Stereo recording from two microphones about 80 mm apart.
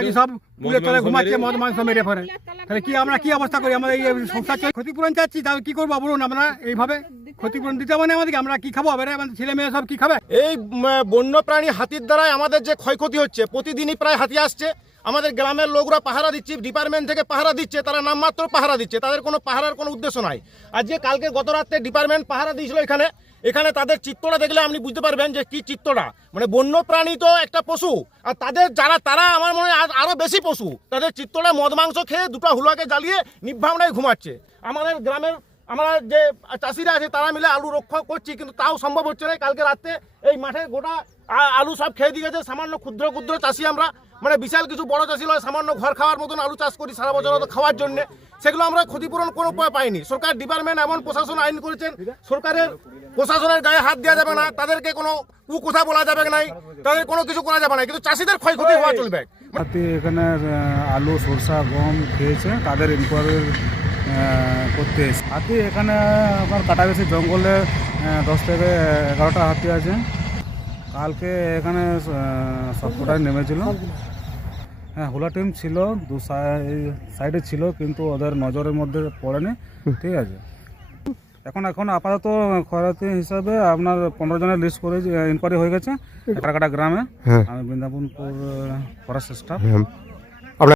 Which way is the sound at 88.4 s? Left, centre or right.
Centre.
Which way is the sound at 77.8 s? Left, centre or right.
Centre.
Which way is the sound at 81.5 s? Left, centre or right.
Centre.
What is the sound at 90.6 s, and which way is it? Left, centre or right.
A man's voice, left.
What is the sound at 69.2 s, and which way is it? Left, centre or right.
Speech, centre.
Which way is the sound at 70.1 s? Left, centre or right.
Left.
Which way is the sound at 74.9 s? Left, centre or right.
Centre.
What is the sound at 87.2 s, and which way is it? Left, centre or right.
Speech, left.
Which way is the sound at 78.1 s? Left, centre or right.
Centre.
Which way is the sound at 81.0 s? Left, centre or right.
Centre.